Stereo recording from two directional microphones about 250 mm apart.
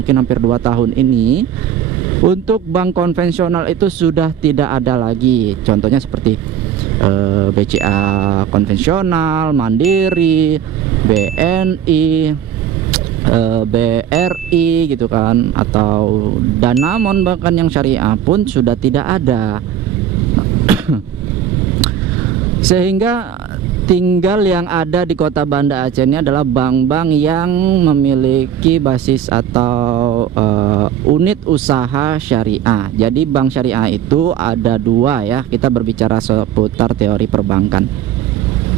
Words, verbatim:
mungkin hampir dua tahun ini, untuk bank konvensional itu sudah tidak ada lagi. Contohnya seperti eh, B C A konvensional, Mandiri, B N I, eh, B R I gitu kan, atau Danamon bahkan yang syariah pun sudah tidak ada. Sehingga tinggal yang ada di kota Banda Aceh ini adalah bank-bank yang memiliki basis atau uh, unit usaha syariah. Jadi bank syariah itu ada dua ya, kita berbicara seputar teori perbankan.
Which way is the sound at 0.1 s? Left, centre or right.
Centre.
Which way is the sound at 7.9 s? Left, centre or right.
Right.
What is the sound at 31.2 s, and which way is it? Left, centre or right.
Speech, centre.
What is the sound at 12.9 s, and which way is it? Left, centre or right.
Vehicle, centre.